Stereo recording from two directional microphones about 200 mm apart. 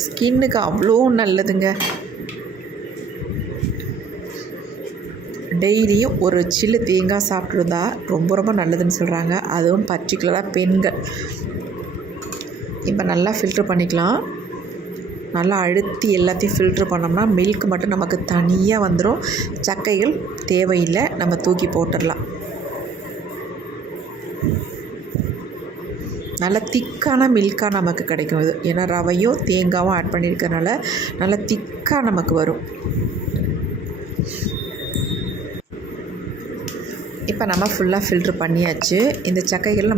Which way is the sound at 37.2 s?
15° right (ahead or behind).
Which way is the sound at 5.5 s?
20° right (ahead or behind).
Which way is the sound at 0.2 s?
20° right (ahead or behind).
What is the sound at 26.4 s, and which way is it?
A woman's voice, 20° right (ahead or behind).